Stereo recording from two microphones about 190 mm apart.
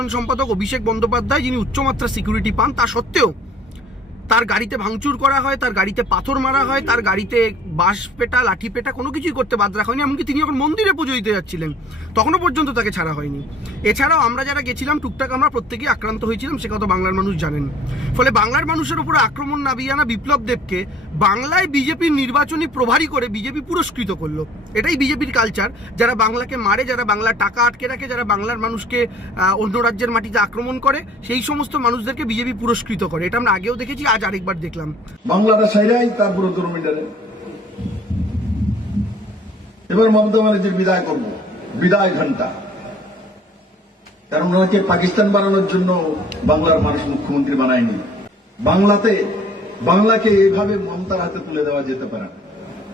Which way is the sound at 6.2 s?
Centre (ahead or behind).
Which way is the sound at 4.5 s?
Centre (ahead or behind).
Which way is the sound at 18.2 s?
5° right (ahead or behind).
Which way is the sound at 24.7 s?
Centre (ahead or behind).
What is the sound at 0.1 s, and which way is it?
Speech, 5° right (ahead or behind).